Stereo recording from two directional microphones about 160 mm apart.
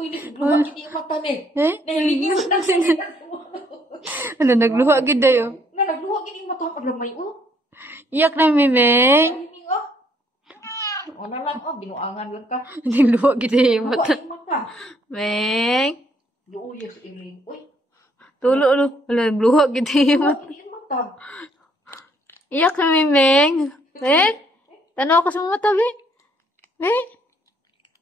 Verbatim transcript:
Ini luha gid mata ni. Nilingin na siya. Ano nagluha gid dayo? Na nagluha gid mata ka lamay oh. Iyak na mimeng. Oh, ano lang oh, binuangan lang ka. Nagluha gid dayo mata. Meng. Luo yes ini. Uy. Tulo lo, wala nagluha gid dayo mata. Iyak na mimeng. Eh? Tanaw ka sa mata be. Eh?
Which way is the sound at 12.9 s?
10° right (ahead or behind).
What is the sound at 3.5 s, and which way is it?
Speech, 10° right (ahead or behind).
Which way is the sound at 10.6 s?
20° left (ahead or behind).